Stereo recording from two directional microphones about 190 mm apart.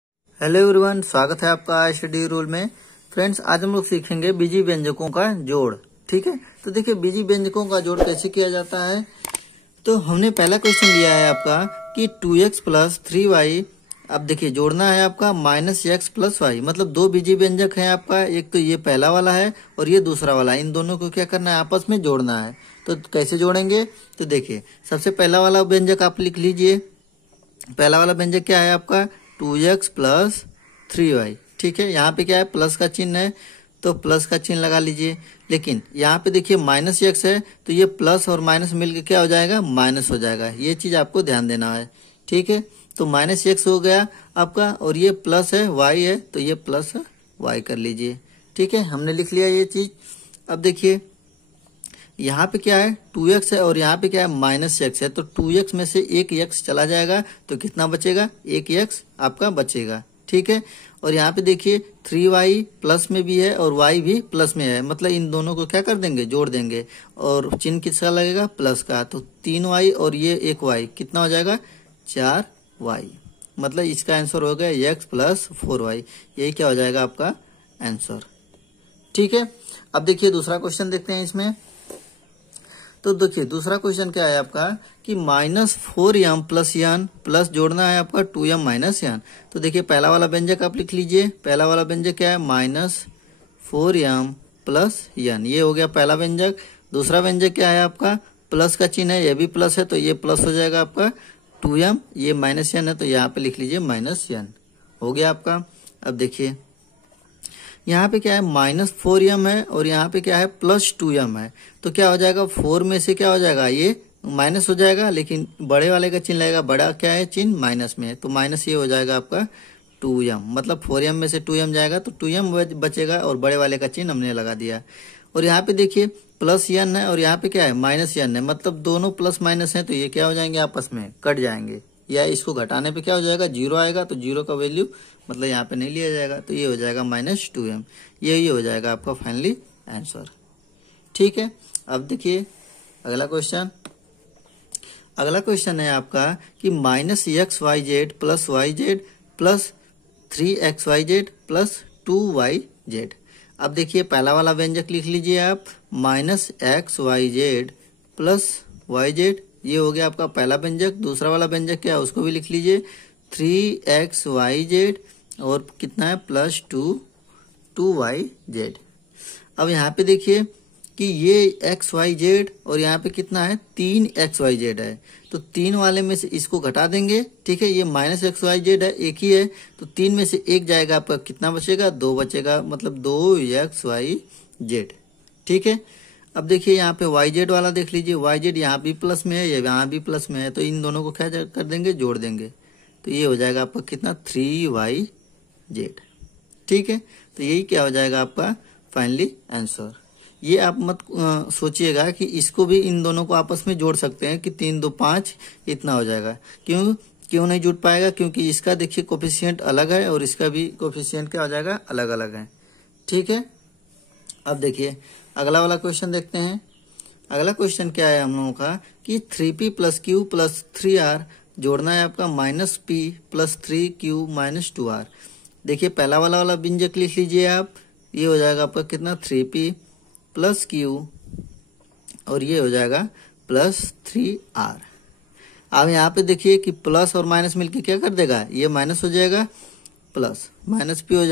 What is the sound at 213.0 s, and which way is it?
Speech, 25° left (ahead or behind).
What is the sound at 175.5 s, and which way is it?
Speech, 45° left (ahead or behind).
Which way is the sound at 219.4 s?
45° left (ahead or behind).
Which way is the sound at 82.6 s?
20° left (ahead or behind).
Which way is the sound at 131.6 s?
20° left (ahead or behind).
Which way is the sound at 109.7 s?
45° left (ahead or behind).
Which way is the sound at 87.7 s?
45° left (ahead or behind).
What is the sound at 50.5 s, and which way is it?
Speech, 45° left (ahead or behind).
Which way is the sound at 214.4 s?
35° left (ahead or behind).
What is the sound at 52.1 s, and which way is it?
Speech, 45° left (ahead or behind).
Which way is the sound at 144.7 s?
30° left (ahead or behind).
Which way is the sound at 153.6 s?
45° left (ahead or behind).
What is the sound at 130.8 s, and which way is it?
Speech, 10° left (ahead or behind).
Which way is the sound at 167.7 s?
25° left (ahead or behind).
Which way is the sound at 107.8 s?
45° left (ahead or behind).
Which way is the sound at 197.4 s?
40° left (ahead or behind).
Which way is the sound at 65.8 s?
40° left (ahead or behind).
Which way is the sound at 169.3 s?
45° left (ahead or behind).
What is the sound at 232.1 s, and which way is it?
Speech, 45° left (ahead or behind).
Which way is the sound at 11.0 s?
35° left (ahead or behind).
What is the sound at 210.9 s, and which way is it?
Speech, 20° left (ahead or behind).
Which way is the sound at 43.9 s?
45° left (ahead or behind).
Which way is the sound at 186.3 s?
50° left (ahead or behind).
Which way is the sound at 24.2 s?
40° left (ahead or behind).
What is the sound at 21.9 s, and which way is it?
Speech, 30° left (ahead or behind).